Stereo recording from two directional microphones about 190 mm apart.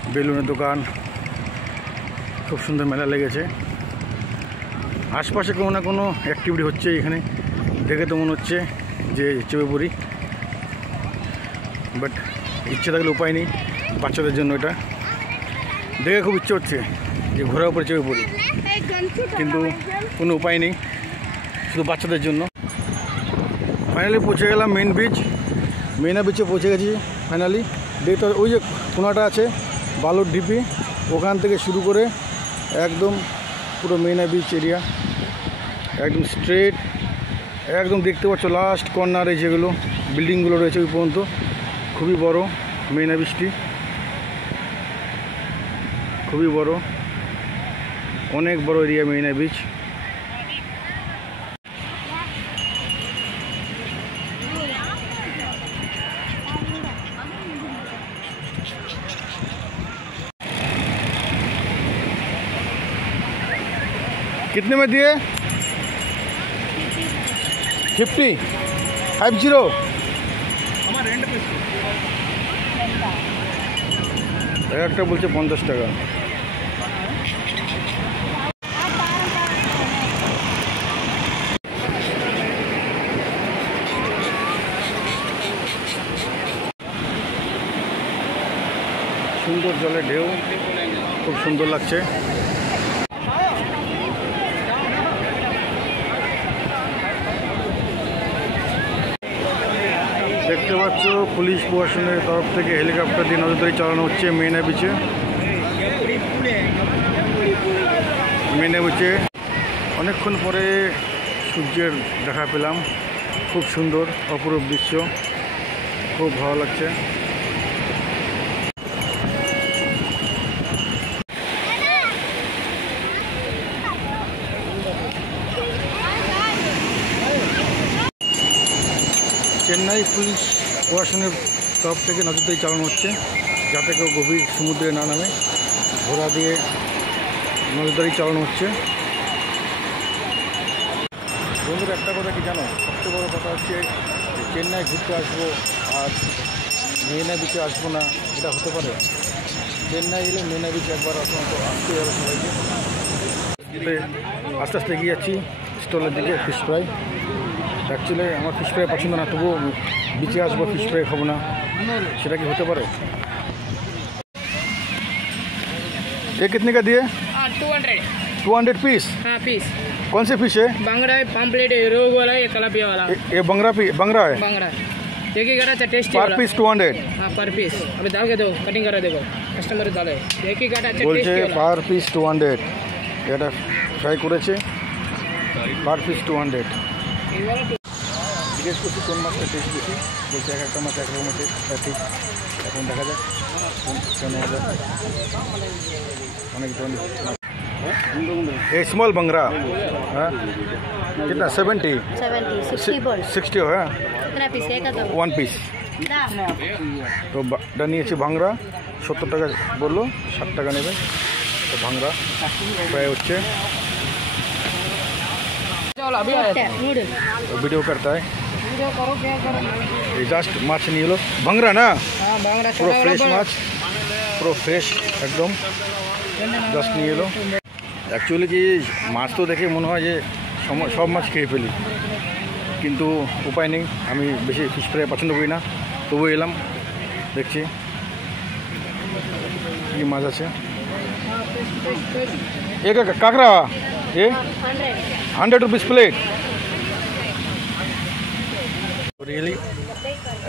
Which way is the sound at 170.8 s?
90° left.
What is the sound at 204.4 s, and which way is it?
Speech, 90° left.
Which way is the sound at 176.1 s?
15° left (ahead or behind).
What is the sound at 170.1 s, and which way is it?
Speech, 15° left (ahead or behind).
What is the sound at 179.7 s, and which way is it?
Speech, 70° left (ahead or behind).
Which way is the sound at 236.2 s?
5° left (ahead or behind).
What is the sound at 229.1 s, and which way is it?
Speech, 5° left (ahead or behind).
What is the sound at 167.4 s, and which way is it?
Speech, 65° left (ahead or behind).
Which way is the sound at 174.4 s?
70° left (ahead or behind).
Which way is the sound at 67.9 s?
25° left (ahead or behind).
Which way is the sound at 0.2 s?
10° left (ahead or behind).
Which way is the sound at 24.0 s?
10° left (ahead or behind).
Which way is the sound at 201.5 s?
20° left (ahead or behind).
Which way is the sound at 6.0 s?
10° left (ahead or behind).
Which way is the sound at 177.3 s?
85° left.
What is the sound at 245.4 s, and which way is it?
A man's voice, 10° left (ahead or behind).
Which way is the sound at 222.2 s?
50° left (ahead or behind).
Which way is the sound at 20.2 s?
5° left (ahead or behind).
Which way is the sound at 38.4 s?
5° right (ahead or behind).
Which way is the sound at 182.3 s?
20° left (ahead or behind).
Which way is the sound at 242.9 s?
5° left (ahead or behind).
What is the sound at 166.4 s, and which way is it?
Speech, 10° left (ahead or behind).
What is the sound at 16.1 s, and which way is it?
Speech, 5° left (ahead or behind).